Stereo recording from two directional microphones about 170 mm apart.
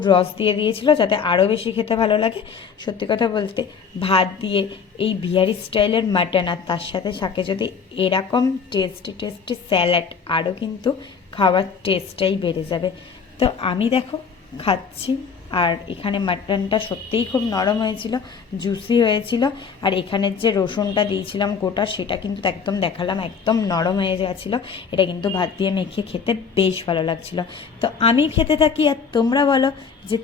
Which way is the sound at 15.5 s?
30° left (ahead or behind).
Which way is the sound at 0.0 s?
30° left (ahead or behind).